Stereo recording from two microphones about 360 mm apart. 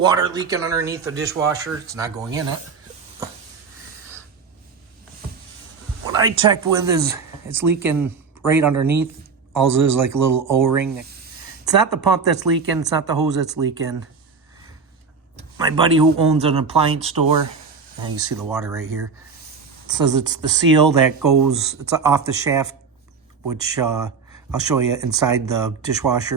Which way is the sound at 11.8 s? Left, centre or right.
Right.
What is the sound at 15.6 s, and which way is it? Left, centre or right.
Speech, centre.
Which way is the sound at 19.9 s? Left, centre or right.
Right.